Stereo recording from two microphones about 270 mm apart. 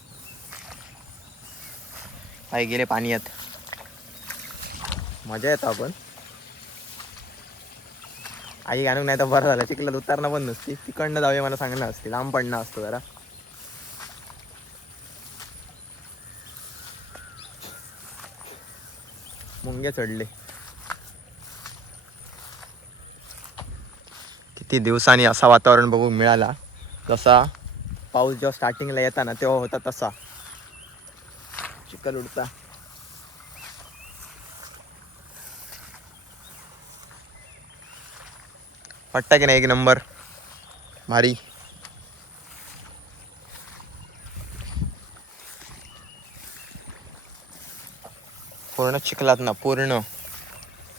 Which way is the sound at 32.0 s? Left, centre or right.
Centre.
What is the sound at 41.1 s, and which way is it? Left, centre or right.
Speech, centre.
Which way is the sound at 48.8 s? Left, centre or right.
Centre.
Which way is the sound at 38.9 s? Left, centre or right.
Centre.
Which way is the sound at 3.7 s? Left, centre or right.
Centre.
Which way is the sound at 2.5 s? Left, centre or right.
Centre.